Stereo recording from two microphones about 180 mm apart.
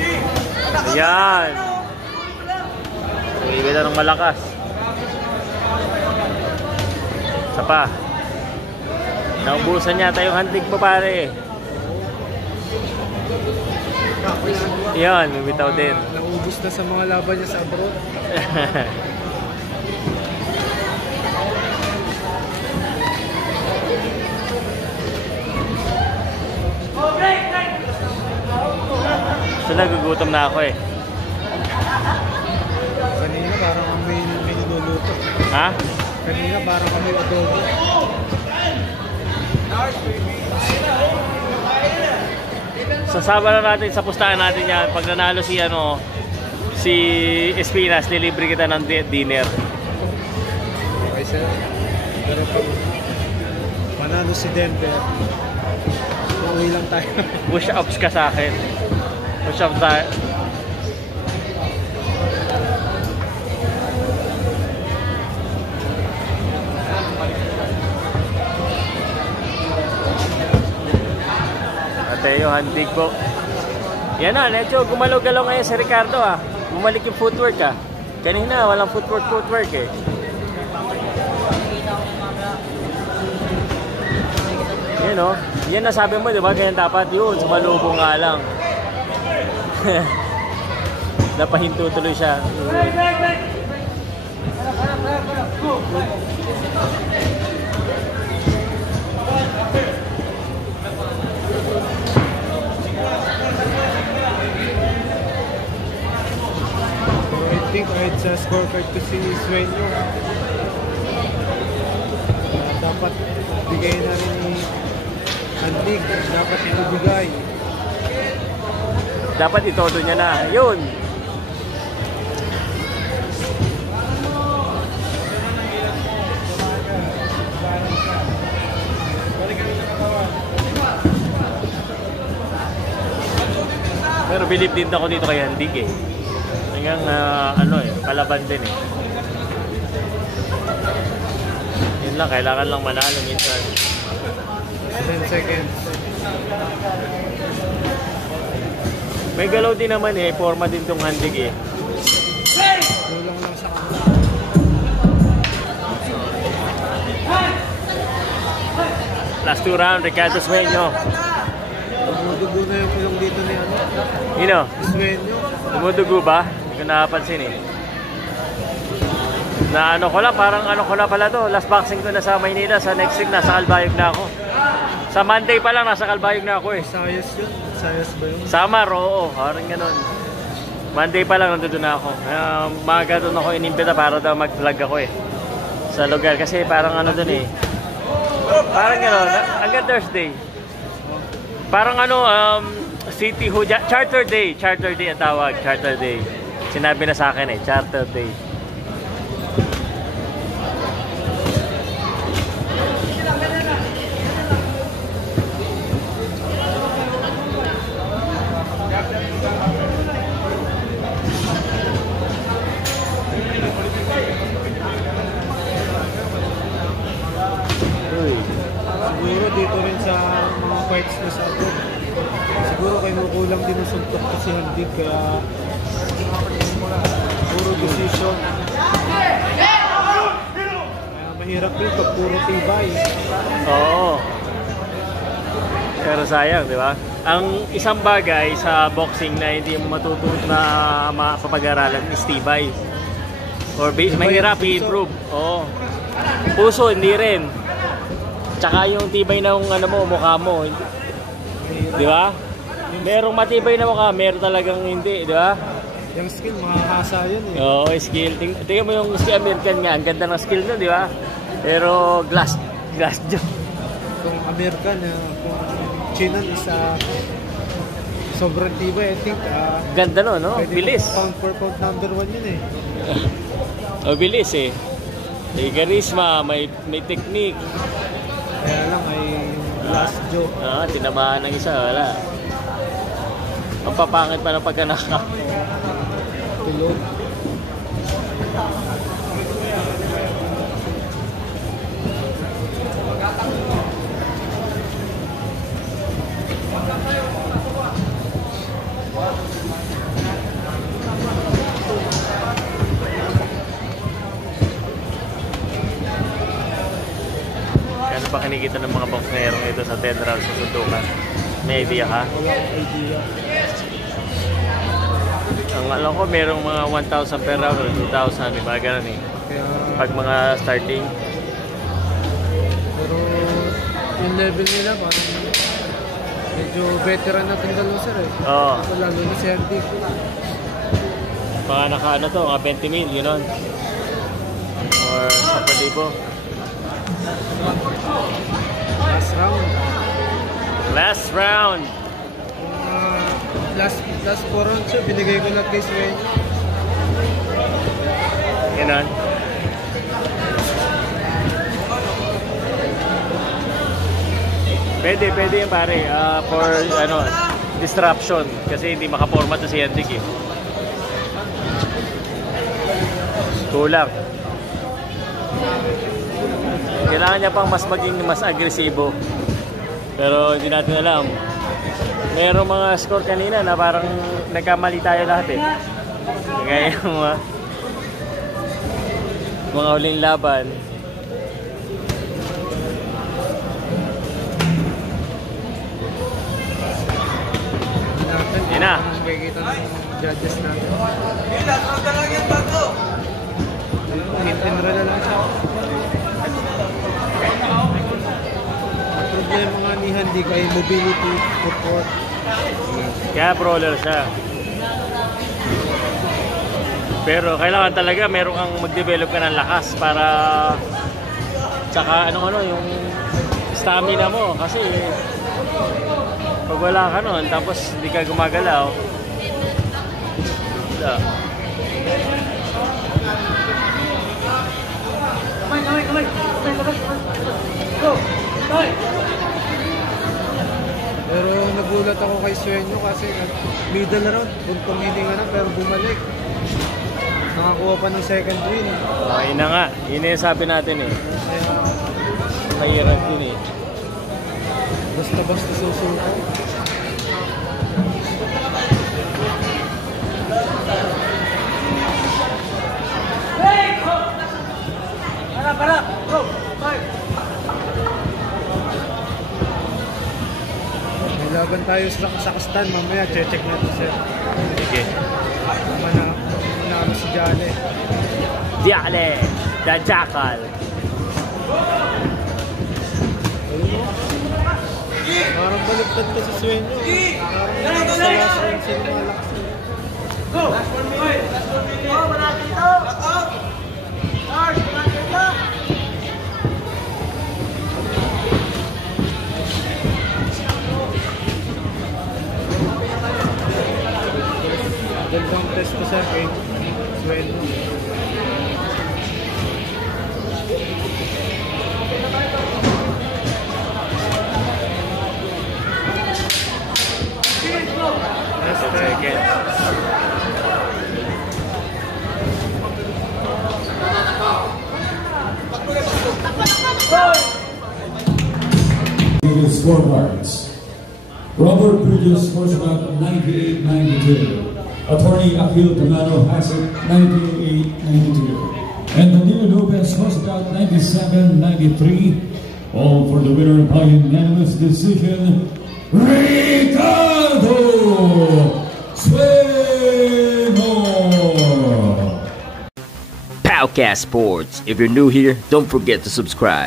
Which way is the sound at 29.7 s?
5° left (ahead or behind).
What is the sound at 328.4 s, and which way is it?
Speech, 15° right (ahead or behind).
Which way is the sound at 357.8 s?
10° right (ahead or behind).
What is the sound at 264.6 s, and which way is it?
Speech, 55° left (ahead or behind).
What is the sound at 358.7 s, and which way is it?
Speech, 5° left (ahead or behind).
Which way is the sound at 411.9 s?
25° right (ahead or behind).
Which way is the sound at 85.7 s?
20° right (ahead or behind).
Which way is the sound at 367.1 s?
20° right (ahead or behind).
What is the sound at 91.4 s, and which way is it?
Speech, 25° right (ahead or behind).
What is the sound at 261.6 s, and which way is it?
Speech, 15° right (ahead or behind).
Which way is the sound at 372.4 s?
30° right (ahead or behind).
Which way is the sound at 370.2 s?
30° right (ahead or behind).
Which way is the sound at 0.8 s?
15° right (ahead or behind).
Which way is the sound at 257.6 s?
40° right (ahead or behind).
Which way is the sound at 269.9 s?
25° right (ahead or behind).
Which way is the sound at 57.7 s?
Centre (ahead or behind).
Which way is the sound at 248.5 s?
25° right (ahead or behind).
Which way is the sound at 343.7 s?
60° left (ahead or behind).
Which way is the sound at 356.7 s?
5° left (ahead or behind).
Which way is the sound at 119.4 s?
15° right (ahead or behind).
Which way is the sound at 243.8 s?
10° left (ahead or behind).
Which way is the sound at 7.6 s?
15° right (ahead or behind).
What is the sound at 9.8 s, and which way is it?
Speech, 5° right (ahead or behind).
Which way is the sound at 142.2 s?
10° right (ahead or behind).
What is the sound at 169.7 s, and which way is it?
Speech, 5° right (ahead or behind).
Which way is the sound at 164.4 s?
5° right (ahead or behind).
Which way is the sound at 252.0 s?
35° right (ahead or behind).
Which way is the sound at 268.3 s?
50° left (ahead or behind).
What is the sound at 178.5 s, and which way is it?
Speech, 5° right (ahead or behind).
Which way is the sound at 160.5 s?
20° right (ahead or behind).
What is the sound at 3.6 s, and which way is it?
Speech, 10° right (ahead or behind).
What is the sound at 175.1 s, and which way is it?
Speech, centre (ahead or behind).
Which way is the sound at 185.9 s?
10° right (ahead or behind).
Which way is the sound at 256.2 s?
50° left (ahead or behind).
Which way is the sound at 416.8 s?
15° right (ahead or behind).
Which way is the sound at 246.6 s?
Centre (ahead or behind).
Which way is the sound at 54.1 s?
55° left (ahead or behind).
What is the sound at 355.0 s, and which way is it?
Speech, 10° left (ahead or behind).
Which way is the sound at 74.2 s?
15° right (ahead or behind).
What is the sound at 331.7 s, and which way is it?
Speech, 35° right (ahead or behind).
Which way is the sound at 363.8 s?
10° right (ahead or behind).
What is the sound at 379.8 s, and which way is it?
Speech, 25° right (ahead or behind).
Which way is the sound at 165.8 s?
5° right (ahead or behind).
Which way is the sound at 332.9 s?
35° right (ahead or behind).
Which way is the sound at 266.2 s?
50° left (ahead or behind).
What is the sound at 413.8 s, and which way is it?
A man's voice, 30° right (ahead or behind).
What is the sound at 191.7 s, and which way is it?
Speech, 5° left (ahead or behind).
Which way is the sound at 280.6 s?
20° right (ahead or behind).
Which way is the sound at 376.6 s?
Centre (ahead or behind).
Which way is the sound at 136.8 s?
15° right (ahead or behind).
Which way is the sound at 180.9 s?
Centre (ahead or behind).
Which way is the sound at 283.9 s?
25° right (ahead or behind).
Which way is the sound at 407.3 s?
Centre (ahead or behind).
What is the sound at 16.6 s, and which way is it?
Speech, 60° left (ahead or behind).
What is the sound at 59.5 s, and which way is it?
Speech, centre (ahead or behind).